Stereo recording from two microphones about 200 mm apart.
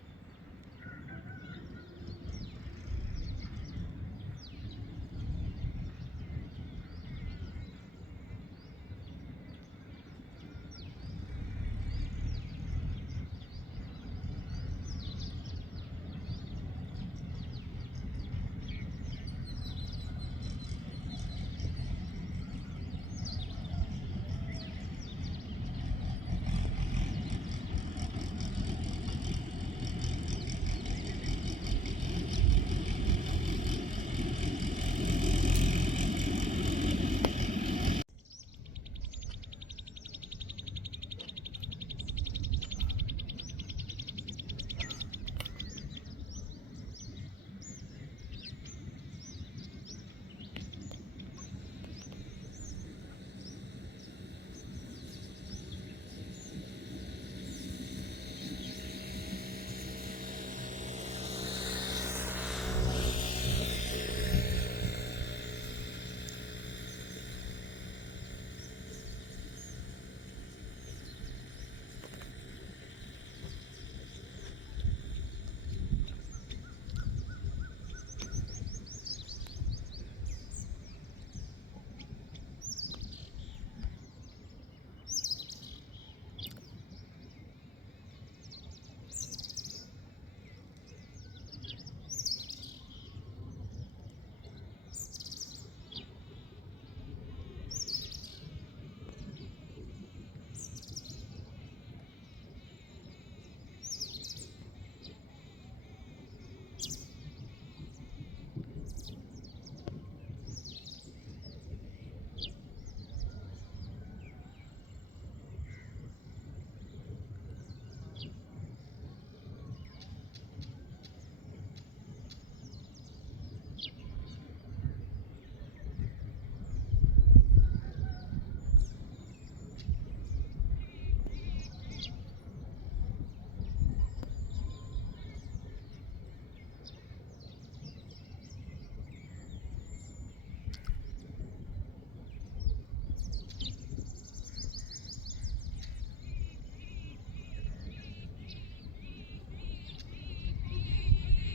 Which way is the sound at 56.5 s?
60° right (ahead or behind).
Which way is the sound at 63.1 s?
40° left (ahead or behind).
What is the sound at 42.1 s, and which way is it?
Bird, 10° right (ahead or behind).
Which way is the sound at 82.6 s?
10° right (ahead or behind).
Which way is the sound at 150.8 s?
15° left (ahead or behind).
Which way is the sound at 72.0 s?
70° left (ahead or behind).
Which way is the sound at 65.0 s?
55° left (ahead or behind).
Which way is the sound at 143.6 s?
25° left (ahead or behind).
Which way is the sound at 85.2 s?
20° left (ahead or behind).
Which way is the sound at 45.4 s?
10° right (ahead or behind).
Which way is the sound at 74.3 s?
70° left (ahead or behind).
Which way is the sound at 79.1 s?
55° right (ahead or behind).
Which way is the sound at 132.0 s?
5° right (ahead or behind).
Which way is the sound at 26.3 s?
35° right (ahead or behind).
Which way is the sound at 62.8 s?
20° left (ahead or behind).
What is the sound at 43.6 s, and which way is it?
Bird, 10° right (ahead or behind).